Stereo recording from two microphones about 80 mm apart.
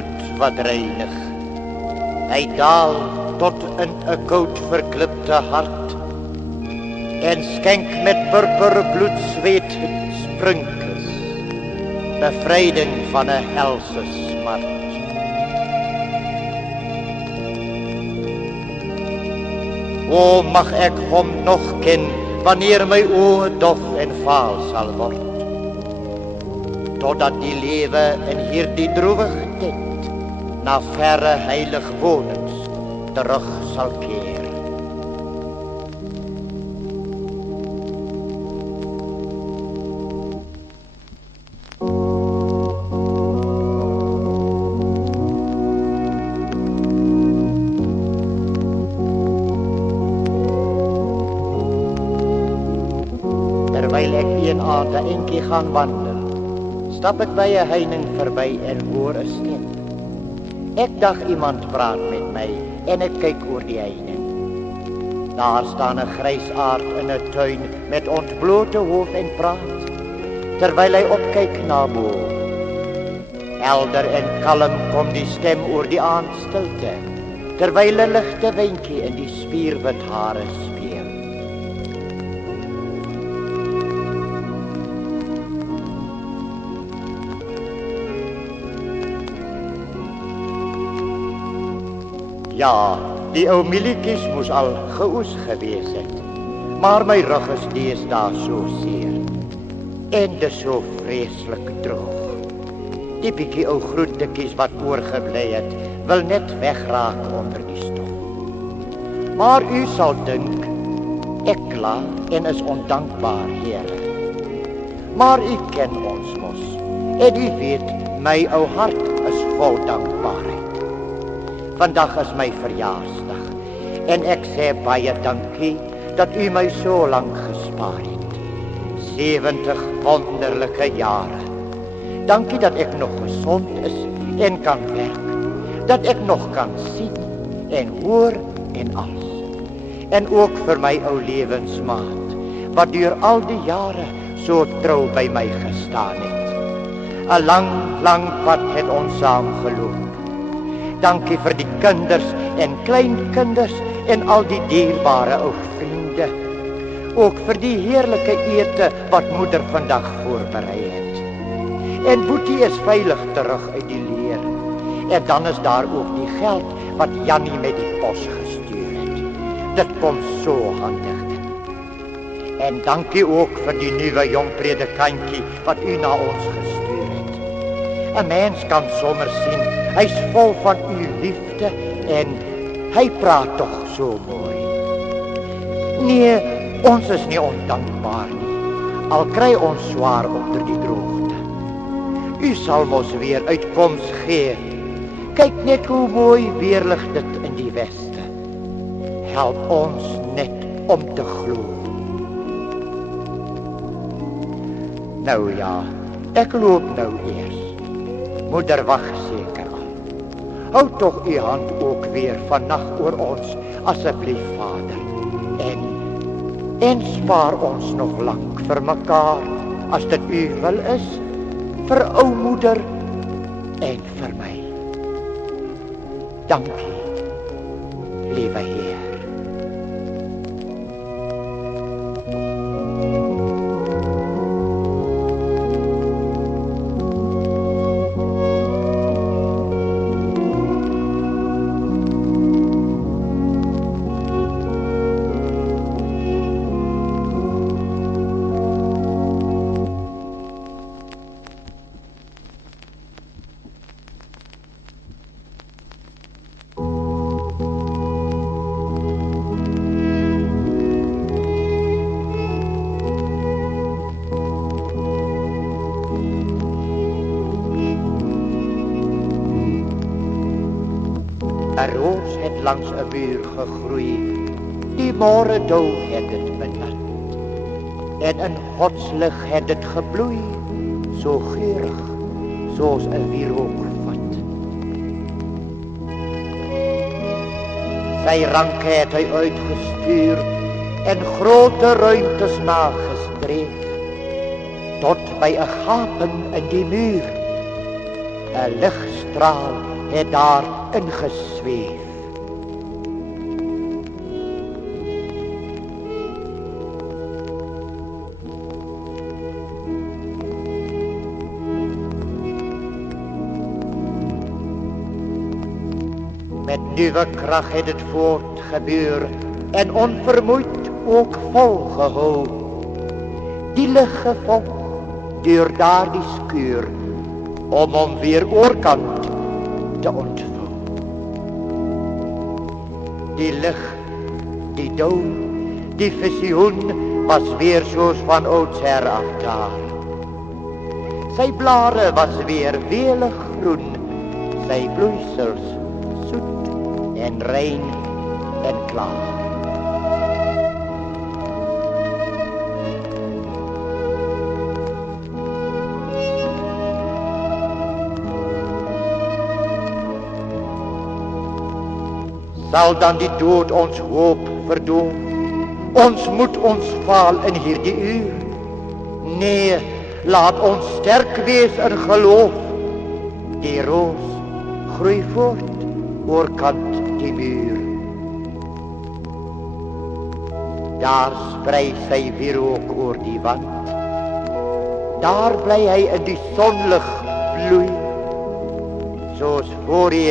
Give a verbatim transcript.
wat reinig. Hy daal tot in 'n koud verklipte hart en skenk met purper bloedsweet sprinkels bevryding van 'n helse smart. O, mag ek hom nog ken wanneer my oë dof en vaal sal word, totdat die lewe in hierdie droewige tent na verre heilig wonings terug sal keer. Terwyl ek een aand 'n entjie gaan wandel, stap ek by 'n heining verby en hoor 'n stem. Ek dag iemand praat met my en ek kyk oor die heining. Daar staan 'n grysaard in 'n tuin met ontblote hoof en praat, terwyl hy opkyk na bo. Helder en kalm kom die stem oor die aandstilte, terwyl 'n ligte windjie in die spierwit hare speel. Ja, die ou mielietjies moes al geoes gewees het, maar my rug is deesdae so seer, en dis so vreeslik droog. Die bietjie ou groentetjies wat oorgebly het, wil net wegraak onder die stof. Maar u sal dink, ek kla en is ondankbaar, Here. Maar u ken ons mos, en u weet, my ou hart is vol dankbaarheid. Vandag is my verjaarsdag en ek sê baie dankie dat u my so lank gespaar het. sewentig wonderlike jare. Dankie dat ek nog gesond is en kan werk. Dat ek nog kan sien en hoor en alles. En ook vir my ou lewensmaat wat deur al die jare so trou by my gestaan het. 'n Lang, lang pad het ons saam geloop. Dankie vir die kinders en kleinkinders en al die dierbare ou vriende. Ook vir die heerlike ete wat moeder vandag voorberei het. En Boetie is veilig terug uit die leer. En dan is daar ook die geld wat Jannie met die pos gestuur het. Dit kom so handig. En dankie ook vir die nuwe jong predikantjie wat u na ons gestuur het. 'n Mens kan sommer sien, hy's vol van u liefde en hy praat tog so mooi. Nee, ons is nie ondankbaar nie, al kry ons swaar onder die droogte. U sal mos weer uitkoms gee. Kyk net hoe mooi weerlig dit in die weste. Help ons net om te glo. Nou ja, ek loop nou eers. Moeder wag seker. Hou tog u hand ook weer vannag oor ons, asseblief Vader. En, en spaar ons nog lank vir mekaar, as dit u wil is, vir ou moeder en vir my. Dankie, liewe Heer. Een roos het langs een muur gegroei, die môre dou het het benat. En in godslig het het gebloei, so geurig, soos een wierookvat. Sy ranke het hy uitgestuur, en grote ruimtes nagestreef, tot by een gaping in die muur, een lichtstraal het daar ingesweef. Met nuwe krag het het voortgebeur en onvermoeid ook volgehou. Die lig gevolg deur daardie skuur om hom weer oorkant te ontvou. Die lig, die dou, die visioen was weer soos van oudsher af daar. Sy blare was weer welig groen, sy bloeisels soet en rein en klaar. Sal dan die dood ons hoop verdoof? Ons moet ons faal in hierdie uur? Nee, laat ons sterk wees in geloof. Die roos groei voort oorkant die muur. Daar sprei sy wierook oor die wand. Daar bly hy in die sonlig bloei, soos voorheen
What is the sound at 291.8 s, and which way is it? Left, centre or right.
Music, centre.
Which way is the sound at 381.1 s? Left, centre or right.
Centre.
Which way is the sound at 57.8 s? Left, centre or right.
Centre.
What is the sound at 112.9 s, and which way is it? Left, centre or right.
A man's voice, centre.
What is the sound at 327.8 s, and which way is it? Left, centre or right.
A man's voice, centre.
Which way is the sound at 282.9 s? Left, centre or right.
Right.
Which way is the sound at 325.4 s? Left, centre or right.
Centre.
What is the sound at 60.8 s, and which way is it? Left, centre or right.
A man's voice, centre.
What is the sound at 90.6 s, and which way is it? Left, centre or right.
Music, centre.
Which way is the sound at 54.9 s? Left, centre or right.
Centre.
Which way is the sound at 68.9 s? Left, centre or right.
Centre.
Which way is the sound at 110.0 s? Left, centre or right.
Centre.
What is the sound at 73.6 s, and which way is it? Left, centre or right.
A man's voice, centre.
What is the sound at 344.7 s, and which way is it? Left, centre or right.
Speech, centre.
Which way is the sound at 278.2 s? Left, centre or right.
Centre.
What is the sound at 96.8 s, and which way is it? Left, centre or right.
Music, centre.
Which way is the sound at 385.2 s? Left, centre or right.
Centre.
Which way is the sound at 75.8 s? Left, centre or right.
Centre.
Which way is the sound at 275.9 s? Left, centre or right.
Right.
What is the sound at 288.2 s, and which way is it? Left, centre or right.
Music, centre.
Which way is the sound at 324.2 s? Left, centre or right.
Right.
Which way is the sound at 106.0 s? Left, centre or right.
Centre.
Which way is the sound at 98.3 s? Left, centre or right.
Right.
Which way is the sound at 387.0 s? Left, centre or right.
Right.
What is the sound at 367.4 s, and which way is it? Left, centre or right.
A man's voice, centre.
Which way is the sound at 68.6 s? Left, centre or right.
Centre.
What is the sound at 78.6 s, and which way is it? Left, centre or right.
A man's voice, centre.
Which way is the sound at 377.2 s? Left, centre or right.
Centre.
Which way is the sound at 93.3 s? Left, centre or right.
Centre.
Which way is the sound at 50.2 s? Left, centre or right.
Centre.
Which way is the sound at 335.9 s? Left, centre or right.
Centre.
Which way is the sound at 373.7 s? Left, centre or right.
Centre.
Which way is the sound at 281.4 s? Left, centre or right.
Right.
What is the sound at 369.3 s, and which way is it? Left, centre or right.
A man's voice, centre.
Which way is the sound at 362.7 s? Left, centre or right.
Centre.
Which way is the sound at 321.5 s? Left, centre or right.
Centre.